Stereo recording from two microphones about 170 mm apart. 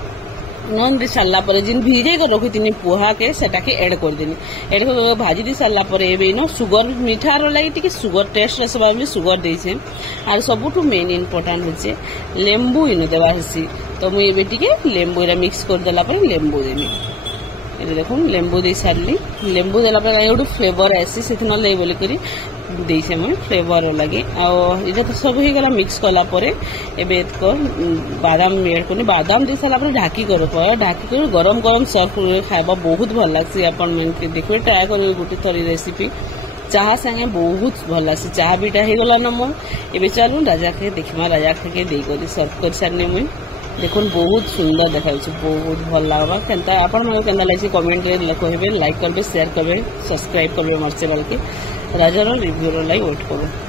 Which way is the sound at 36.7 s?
30° left (ahead or behind).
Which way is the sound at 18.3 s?
35° left (ahead or behind).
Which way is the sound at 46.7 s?
30° left (ahead or behind).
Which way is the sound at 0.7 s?
35° left (ahead or behind).